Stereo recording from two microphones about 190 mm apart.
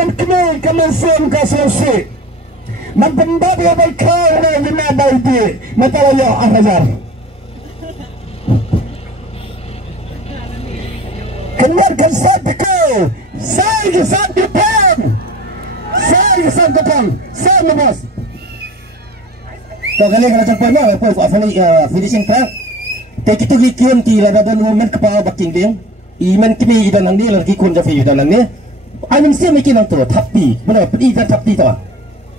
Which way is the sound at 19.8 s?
55° right (ahead or behind).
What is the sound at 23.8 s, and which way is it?
Speech, 50° right (ahead or behind).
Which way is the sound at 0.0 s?
40° right (ahead or behind).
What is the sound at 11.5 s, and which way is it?
Speech, 40° right (ahead or behind).